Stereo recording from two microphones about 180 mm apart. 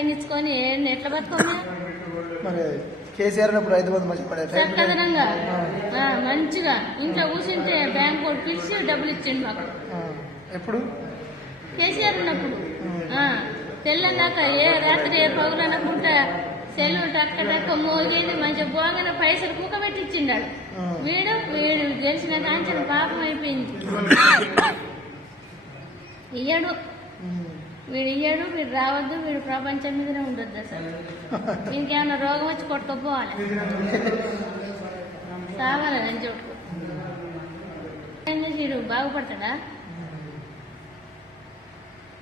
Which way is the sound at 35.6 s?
25° right (ahead or behind).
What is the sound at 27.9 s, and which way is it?
A woman's voice, 25° right (ahead or behind).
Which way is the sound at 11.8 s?
25° right (ahead or behind).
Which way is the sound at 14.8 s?
25° right (ahead or behind).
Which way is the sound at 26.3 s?
30° right (ahead or behind).